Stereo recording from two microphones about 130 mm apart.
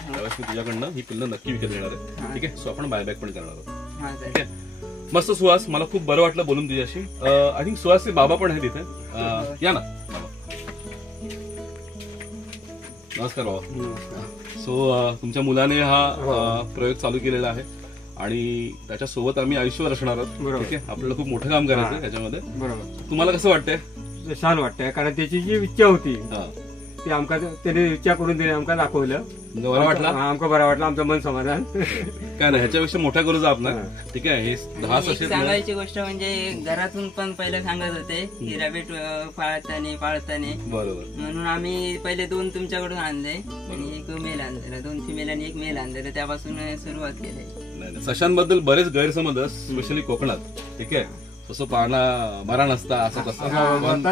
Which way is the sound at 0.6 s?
20° right (ahead or behind).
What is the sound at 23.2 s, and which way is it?
A man's voice, 35° right (ahead or behind).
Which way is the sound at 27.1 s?
30° left (ahead or behind).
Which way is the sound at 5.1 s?
20° right (ahead or behind).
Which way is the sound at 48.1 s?
35° right (ahead or behind).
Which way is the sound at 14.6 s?
25° right (ahead or behind).